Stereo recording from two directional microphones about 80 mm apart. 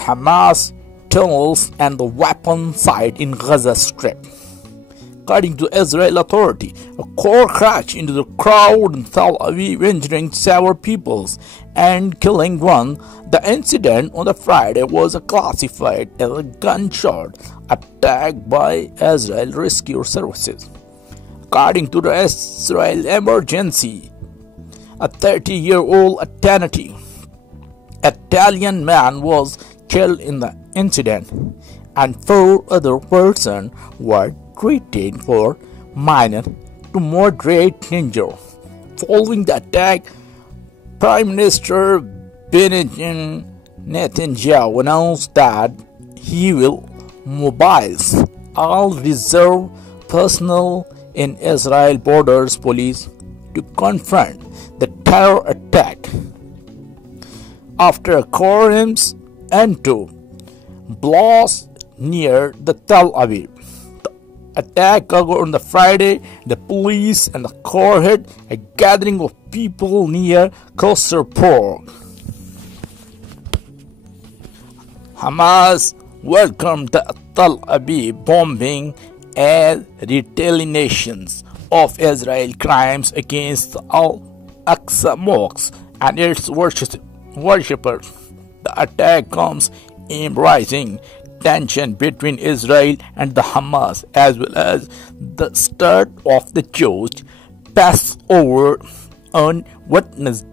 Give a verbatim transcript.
Hamas tunnels and the weapon site in Gaza Strip. According to Israel authority, a car crashed into the crowd in Tel Aviv, injuring several people and killing one. The incident on the Friday was classified as a gunshot attack by Israel Rescue Services. According to the Israel Emergency, a thirty-year-old Italian man was killed in the incident, and four other persons were treated for minor to moderate injury. Following the attack, Prime Minister Benjamin Netanyahu announced that he will mobilize all reserve personnel in Israel Borders Police to confront the terror attack. After a car into blast near the Tel Aviv. The attack occurred on the Friday. The police and the car hit a gathering of people near Kosher Park. Hamas welcomed the Tel Aviv bombing as retaliations of Israel's crimes against the Al-Aqsa Mosque and its worshippers. The attack comes in rising tension between Israel and the Hamas, as well as the start of the Jewish Passover on Wednesday.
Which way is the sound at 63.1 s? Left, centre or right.
Left.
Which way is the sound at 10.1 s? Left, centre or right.
Left.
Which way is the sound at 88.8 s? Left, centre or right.
Left.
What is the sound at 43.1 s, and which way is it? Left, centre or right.
Music, centre.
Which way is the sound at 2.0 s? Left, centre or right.
Left.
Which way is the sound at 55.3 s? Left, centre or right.
Left.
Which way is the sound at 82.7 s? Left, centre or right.
Left.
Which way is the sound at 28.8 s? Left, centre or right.
Left.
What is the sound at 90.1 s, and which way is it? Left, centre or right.
Speech, left.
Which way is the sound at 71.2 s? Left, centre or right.
Left.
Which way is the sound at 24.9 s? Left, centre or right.
Left.